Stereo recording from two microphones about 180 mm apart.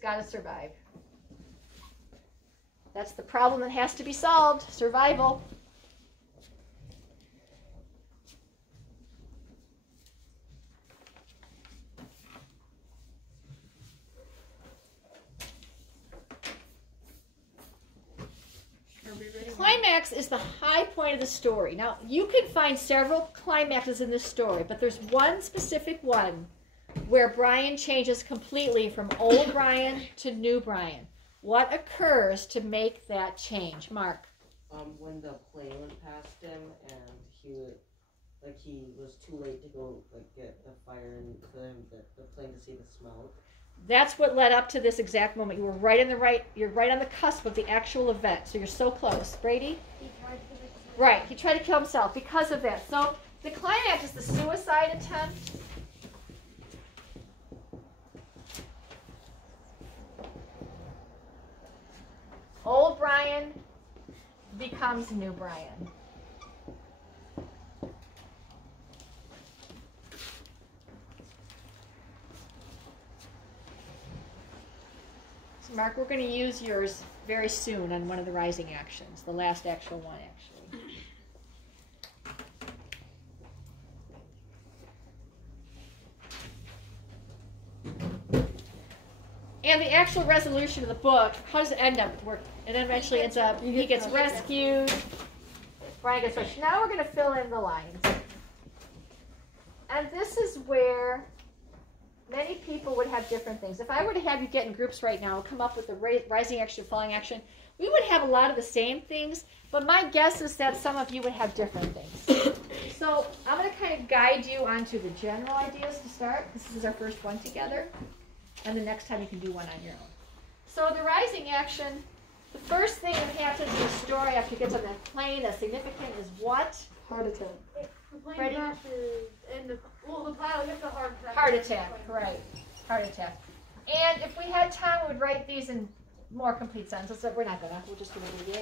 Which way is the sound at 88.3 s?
50° right (ahead or behind).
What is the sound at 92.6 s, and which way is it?
A woman's voice, 35° left (ahead or behind).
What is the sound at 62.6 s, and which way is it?
A woman's voice, 10° right (ahead or behind).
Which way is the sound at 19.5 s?
40° left (ahead or behind).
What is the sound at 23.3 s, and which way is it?
A woman's voice, 30° left (ahead or behind).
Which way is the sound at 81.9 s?
30° left (ahead or behind).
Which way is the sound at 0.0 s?
5° right (ahead or behind).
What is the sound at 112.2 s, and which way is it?
Cough, 30° left (ahead or behind).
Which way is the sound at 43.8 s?
35° left (ahead or behind).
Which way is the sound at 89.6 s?
45° left (ahead or behind).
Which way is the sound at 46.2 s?
40° left (ahead or behind).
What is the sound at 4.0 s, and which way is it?
A woman's voice, 5° left (ahead or behind).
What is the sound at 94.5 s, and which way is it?
Speech, 25° left (ahead or behind).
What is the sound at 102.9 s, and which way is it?
Speech, 15° left (ahead or behind).